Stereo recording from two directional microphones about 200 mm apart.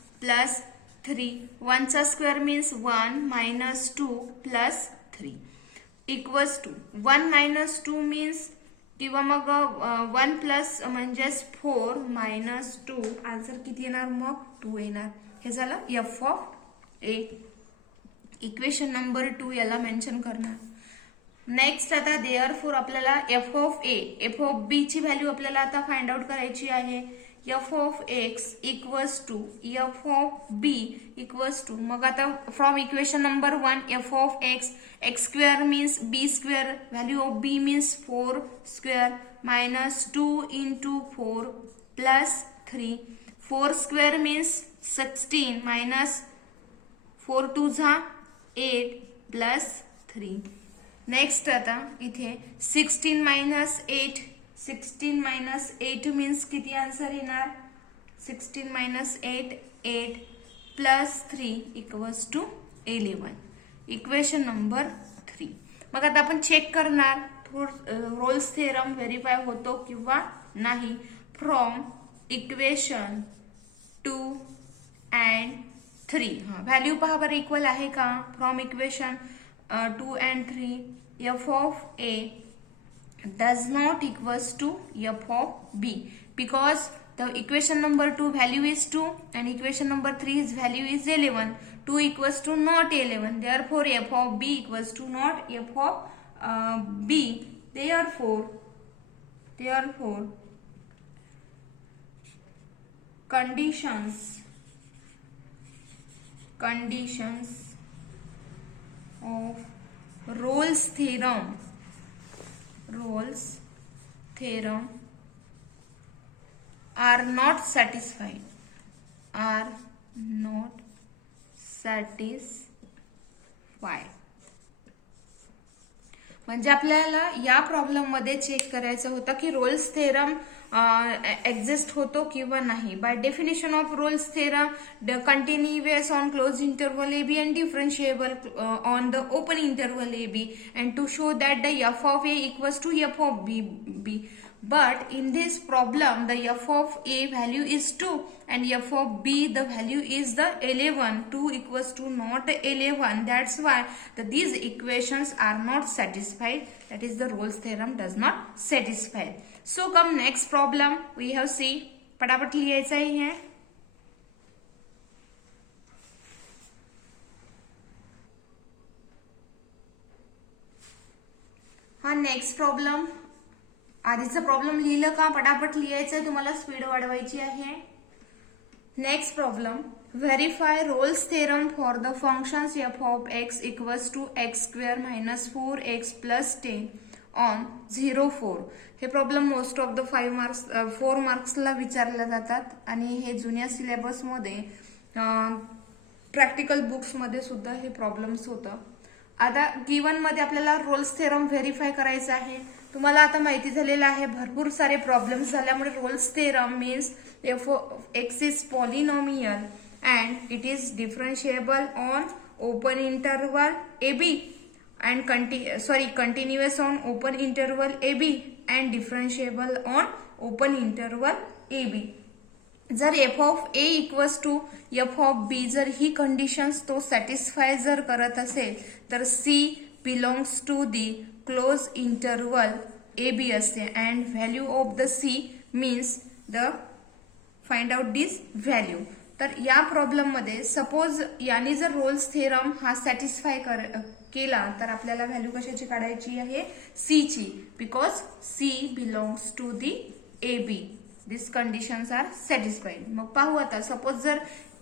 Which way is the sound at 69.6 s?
50° right (ahead or behind).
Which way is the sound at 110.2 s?
55° right (ahead or behind).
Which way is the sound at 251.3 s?
45° right (ahead or behind).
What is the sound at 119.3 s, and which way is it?
A woman's voice, 50° right (ahead or behind).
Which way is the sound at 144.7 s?
55° right (ahead or behind).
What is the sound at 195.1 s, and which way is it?
A woman's voice, 50° right (ahead or behind).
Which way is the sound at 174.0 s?
50° right (ahead or behind).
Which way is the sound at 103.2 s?
50° right (ahead or behind).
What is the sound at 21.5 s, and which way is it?
A woman's voice, 50° right (ahead or behind).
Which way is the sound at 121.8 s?
45° right (ahead or behind).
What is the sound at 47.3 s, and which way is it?
A woman's voice, 40° right (ahead or behind).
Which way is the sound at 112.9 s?
50° right (ahead or behind).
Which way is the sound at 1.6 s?
50° right (ahead or behind).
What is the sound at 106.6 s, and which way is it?
A woman's voice, 45° right (ahead or behind).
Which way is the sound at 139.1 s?
50° right (ahead or behind).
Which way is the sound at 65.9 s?
45° right (ahead or behind).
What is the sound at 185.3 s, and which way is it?
A woman's voice, 50° right (ahead or behind).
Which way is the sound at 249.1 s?
50° right (ahead or behind).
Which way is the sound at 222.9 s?
50° right (ahead or behind).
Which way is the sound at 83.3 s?
45° right (ahead or behind).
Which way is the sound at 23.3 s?
50° right (ahead or behind).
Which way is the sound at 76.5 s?
45° right (ahead or behind).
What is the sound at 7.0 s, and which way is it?
A woman's voice, 50° right (ahead or behind).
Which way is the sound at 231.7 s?
50° right (ahead or behind).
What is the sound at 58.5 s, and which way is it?
A woman's voice, 45° right (ahead or behind).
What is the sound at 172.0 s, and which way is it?
A woman's voice, 50° right (ahead or behind).